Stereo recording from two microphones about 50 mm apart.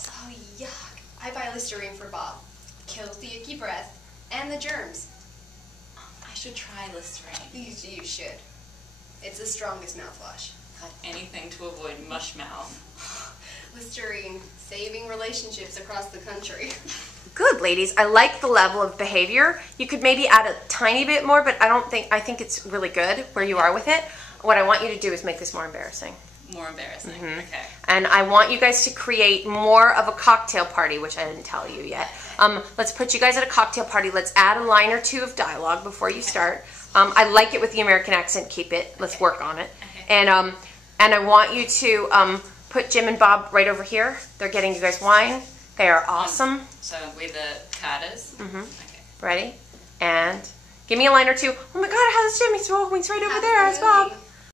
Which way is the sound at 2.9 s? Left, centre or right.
Centre.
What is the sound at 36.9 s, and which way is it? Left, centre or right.
Speech, right.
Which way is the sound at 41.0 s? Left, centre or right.
Right.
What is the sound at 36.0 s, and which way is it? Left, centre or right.
Speech, right.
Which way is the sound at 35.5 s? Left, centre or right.
Centre.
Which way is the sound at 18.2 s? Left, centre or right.
Centre.